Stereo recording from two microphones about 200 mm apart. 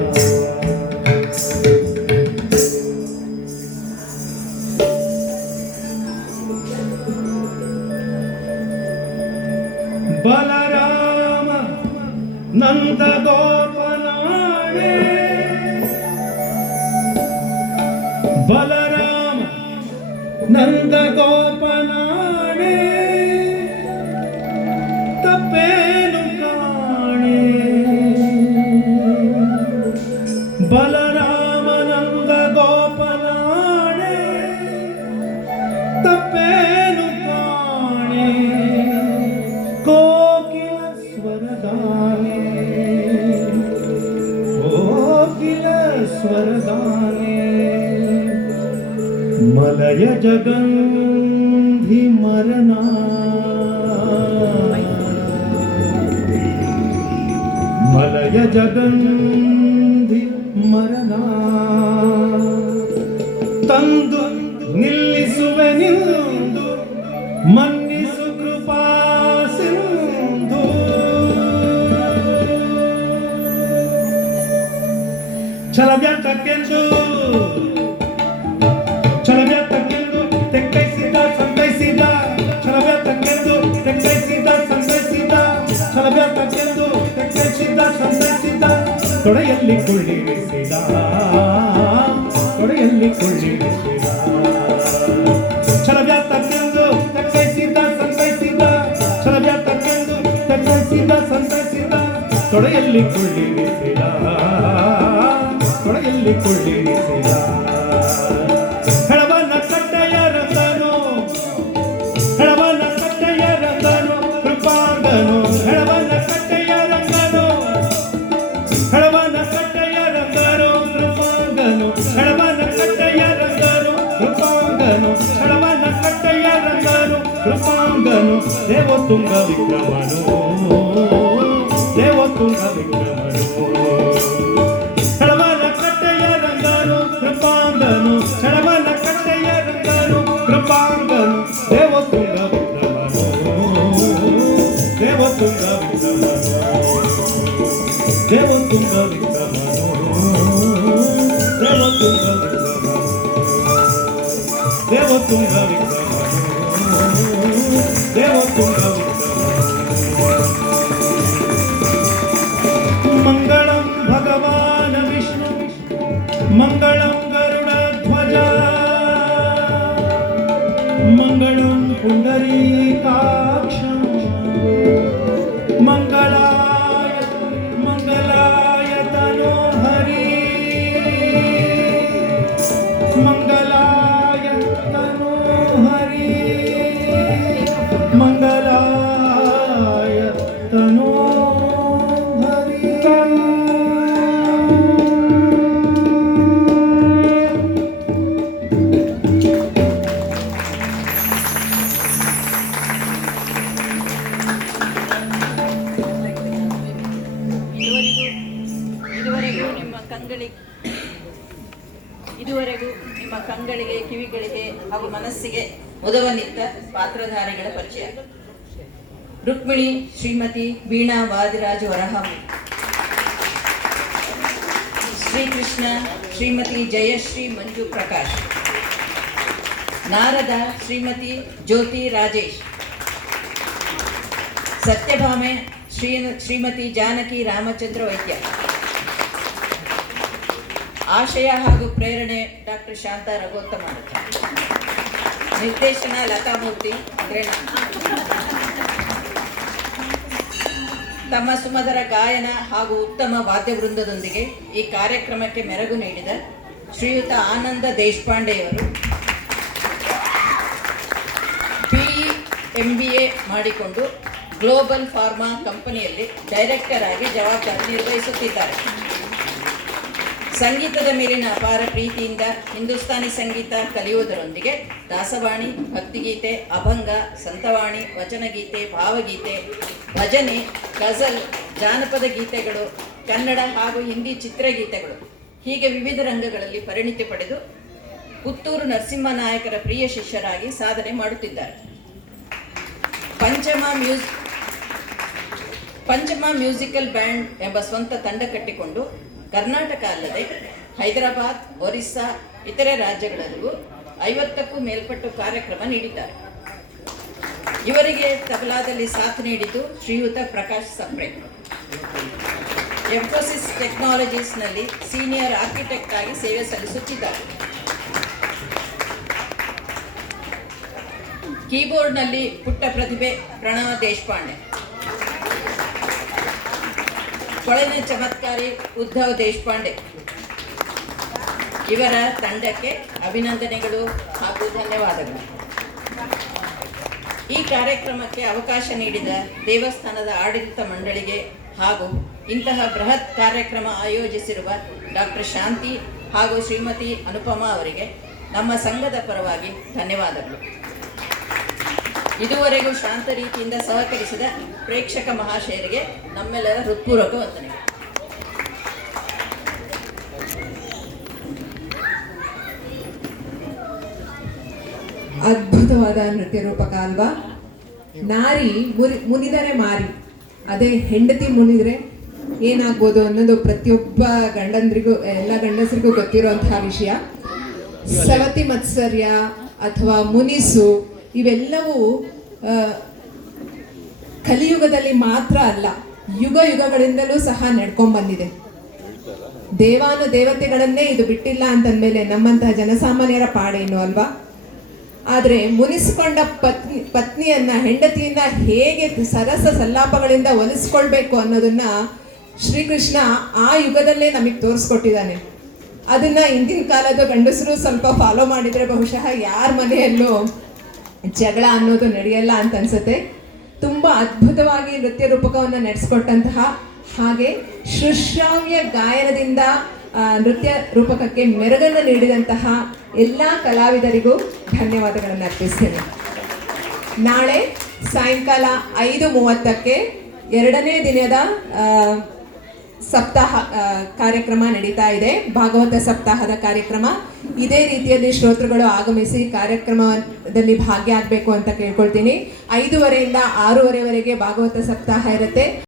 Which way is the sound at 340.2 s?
65° right (ahead or behind).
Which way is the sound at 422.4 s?
55° right (ahead or behind).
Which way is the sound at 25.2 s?
65° right (ahead or behind).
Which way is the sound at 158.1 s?
60° right (ahead or behind).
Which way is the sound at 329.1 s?
65° right (ahead or behind).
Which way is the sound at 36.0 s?
65° right (ahead or behind).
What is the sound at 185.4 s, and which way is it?
Carnatic music, 60° right (ahead or behind).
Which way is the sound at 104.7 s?
60° right (ahead or behind).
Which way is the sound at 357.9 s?
40° right (ahead or behind).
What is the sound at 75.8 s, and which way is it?
Music, 65° right (ahead or behind).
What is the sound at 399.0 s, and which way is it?
A woman's voice, 55° right (ahead or behind).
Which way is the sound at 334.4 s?
70° right (ahead or behind).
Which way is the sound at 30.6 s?
65° right (ahead or behind).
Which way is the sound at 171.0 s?
60° right (ahead or behind).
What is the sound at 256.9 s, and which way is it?
A woman's voice, 65° right (ahead or behind).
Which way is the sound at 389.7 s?
55° right (ahead or behind).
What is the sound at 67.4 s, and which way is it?
Music, 60° right (ahead or behind).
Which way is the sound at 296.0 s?
65° right (ahead or behind).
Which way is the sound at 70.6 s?
60° right (ahead or behind).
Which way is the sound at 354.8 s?
65° right (ahead or behind).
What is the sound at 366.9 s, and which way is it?
Music, 50° right (ahead or behind).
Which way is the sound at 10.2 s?
65° right (ahead or behind).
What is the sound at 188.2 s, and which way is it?
Music, 60° right (ahead or behind).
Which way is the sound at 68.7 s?
60° right (ahead or behind).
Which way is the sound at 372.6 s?
50° right (ahead or behind).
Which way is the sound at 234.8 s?
65° right (ahead or behind).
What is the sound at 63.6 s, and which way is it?
Music, 60° right (ahead or behind).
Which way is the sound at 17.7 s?
65° right (ahead or behind).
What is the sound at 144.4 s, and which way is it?
Music, 60° right (ahead or behind).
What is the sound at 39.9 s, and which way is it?
Music, 65° right (ahead or behind).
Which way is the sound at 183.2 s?
60° right (ahead or behind).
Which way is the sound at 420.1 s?
55° right (ahead or behind).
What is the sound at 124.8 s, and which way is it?
Music, 60° right (ahead or behind).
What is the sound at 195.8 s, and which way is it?
Music, 60° right (ahead or behind).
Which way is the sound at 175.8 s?
60° right (ahead or behind).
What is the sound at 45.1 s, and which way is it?
Music, 65° right (ahead or behind).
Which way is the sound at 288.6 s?
65° right (ahead or behind).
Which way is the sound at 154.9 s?
60° right (ahead or behind).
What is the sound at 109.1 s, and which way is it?
Music, 60° right (ahead or behind).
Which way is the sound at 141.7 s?
60° right (ahead or behind).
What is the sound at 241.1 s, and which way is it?
A woman's voice, 65° right (ahead or behind).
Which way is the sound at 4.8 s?
65° right (ahead or behind).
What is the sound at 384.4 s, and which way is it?
A woman's voice, 55° right (ahead or behind).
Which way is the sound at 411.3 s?
55° right (ahead or behind).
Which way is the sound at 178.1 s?
60° right (ahead or behind).